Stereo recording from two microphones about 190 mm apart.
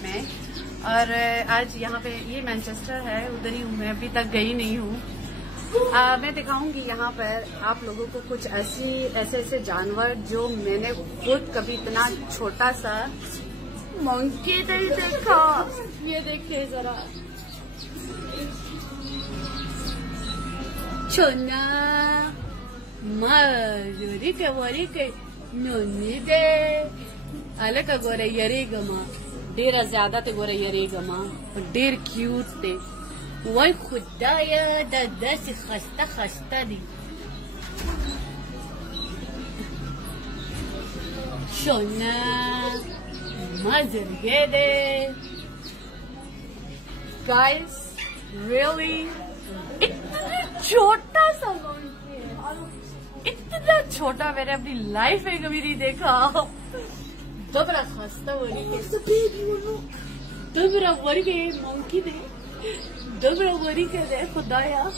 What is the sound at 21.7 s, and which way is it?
Female singing, 50° right (ahead or behind).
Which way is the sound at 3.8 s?
5° right (ahead or behind).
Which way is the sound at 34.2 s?
50° right (ahead or behind).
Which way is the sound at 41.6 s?
35° right (ahead or behind).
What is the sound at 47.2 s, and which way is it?
A woman's voice, 20° right (ahead or behind).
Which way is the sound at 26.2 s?
50° right (ahead or behind).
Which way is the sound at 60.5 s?
35° right (ahead or behind).